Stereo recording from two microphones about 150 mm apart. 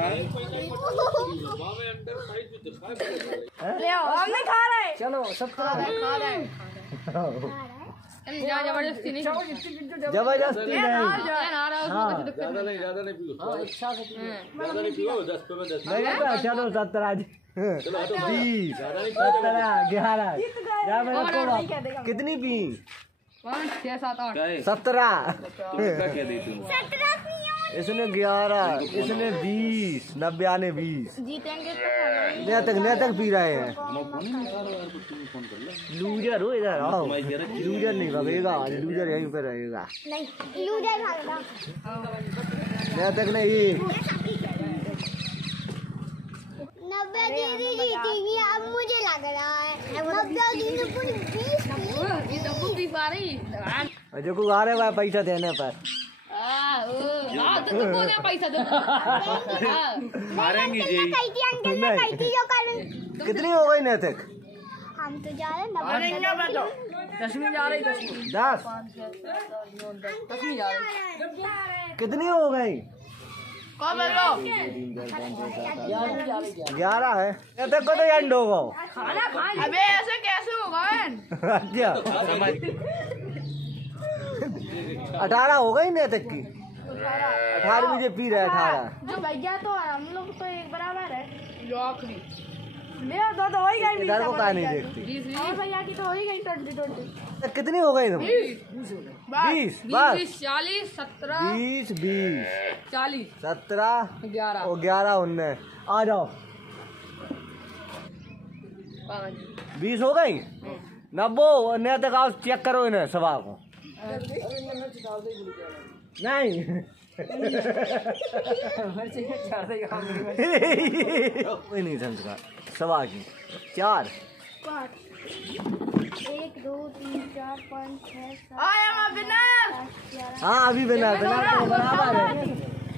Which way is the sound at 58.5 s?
30° right (ahead or behind).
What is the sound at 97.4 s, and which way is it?
Speech, 20° right (ahead or behind).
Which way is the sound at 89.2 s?
20° left (ahead or behind).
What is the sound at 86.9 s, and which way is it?
Speech, 55° left (ahead or behind).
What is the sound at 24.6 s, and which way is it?
A child's voice, 20° right (ahead or behind).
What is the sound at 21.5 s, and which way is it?
A woman's voice, 15° left (ahead or behind).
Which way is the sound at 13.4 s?
25° right (ahead or behind).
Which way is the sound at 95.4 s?
25° left (ahead or behind).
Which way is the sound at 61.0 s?
5° left (ahead or behind).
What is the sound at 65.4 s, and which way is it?
Speech, 10° right (ahead or behind).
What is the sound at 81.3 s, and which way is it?
Speech, 15° right (ahead or behind).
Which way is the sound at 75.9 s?
25° right (ahead or behind).